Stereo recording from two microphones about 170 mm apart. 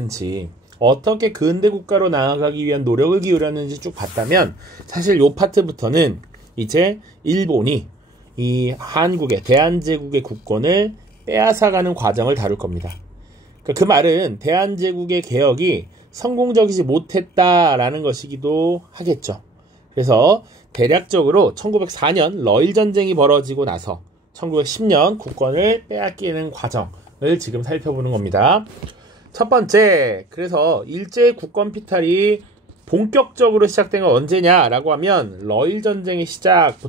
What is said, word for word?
어떻게 근대 국가로 나아가기 위한 노력을 기울였는지 쭉 봤다면 사실 요 파트부터는 이제 일본이 이 한국의 대한제국의 국권을 빼앗아가는 과정을 다룰 겁니다. 그러니까 그 말은 대한제국의 개혁이 성공적이지 못했다라는 것이기도 하겠죠. 그래서 대략적으로 천구백사 년 러일전쟁이 벌어지고 나서 천구백십 년 국권을 빼앗기는 과정을 지금 살펴보는 겁니다. 첫 번째, 그래서 일제 국권 피탈이 본격적으로 시작된 건 언제냐라고 하면 러일전쟁의 시작부터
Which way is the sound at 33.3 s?
15° right (ahead or behind).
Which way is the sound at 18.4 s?
20° right (ahead or behind).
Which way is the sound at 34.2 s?
35° right (ahead or behind).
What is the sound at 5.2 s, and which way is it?
Speech, 20° right (ahead or behind).